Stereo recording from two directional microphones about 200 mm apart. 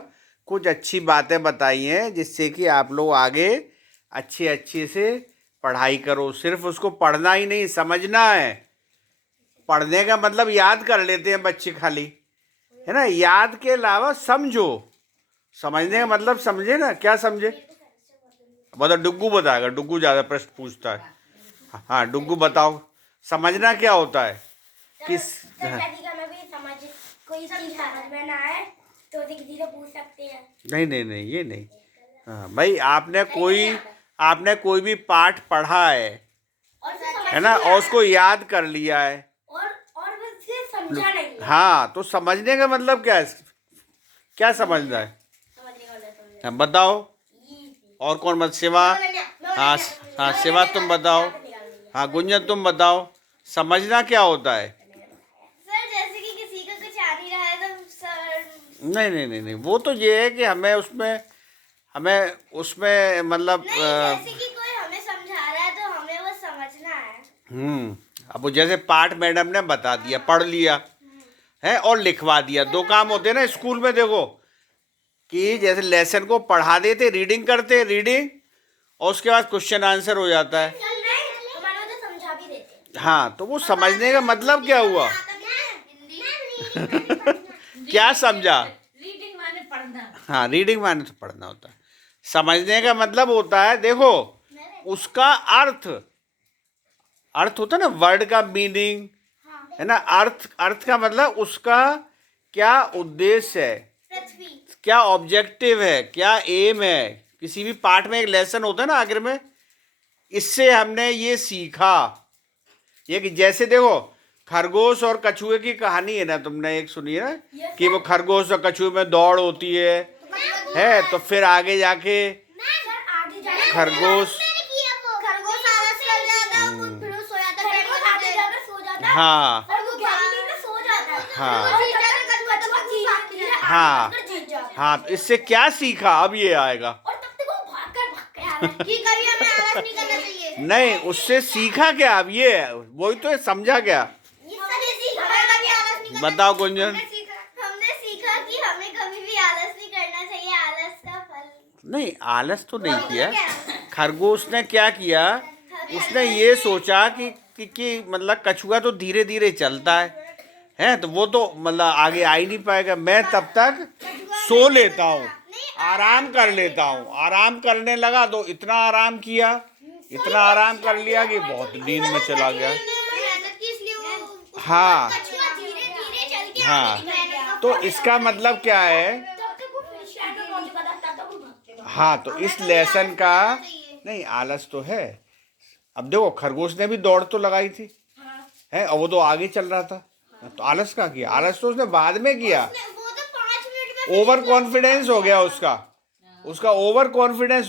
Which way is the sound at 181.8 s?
40° right (ahead or behind).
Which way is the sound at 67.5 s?
5° right (ahead or behind).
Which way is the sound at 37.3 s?
10° right (ahead or behind).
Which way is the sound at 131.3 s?
Centre (ahead or behind).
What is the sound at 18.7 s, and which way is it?
Speech, 10° right (ahead or behind).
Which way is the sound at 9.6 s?
15° right (ahead or behind).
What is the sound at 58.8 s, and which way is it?
Speech, 5° right (ahead or behind).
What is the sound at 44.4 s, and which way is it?
Speech, 10° right (ahead or behind).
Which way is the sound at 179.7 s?
30° right (ahead or behind).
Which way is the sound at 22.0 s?
15° right (ahead or behind).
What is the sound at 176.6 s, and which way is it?
A child's voice, 35° right (ahead or behind).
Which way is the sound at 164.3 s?
35° right (ahead or behind).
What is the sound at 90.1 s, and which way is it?
Speech, centre (ahead or behind).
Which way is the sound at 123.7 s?
5° right (ahead or behind).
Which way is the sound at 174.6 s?
30° right (ahead or behind).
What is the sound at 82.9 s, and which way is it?
Speech, 5° right (ahead or behind).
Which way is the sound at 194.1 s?
40° right (ahead or behind).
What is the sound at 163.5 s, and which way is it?
Speech, 20° right (ahead or behind).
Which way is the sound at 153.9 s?
5° right (ahead or behind).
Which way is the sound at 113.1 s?
5° right (ahead or behind).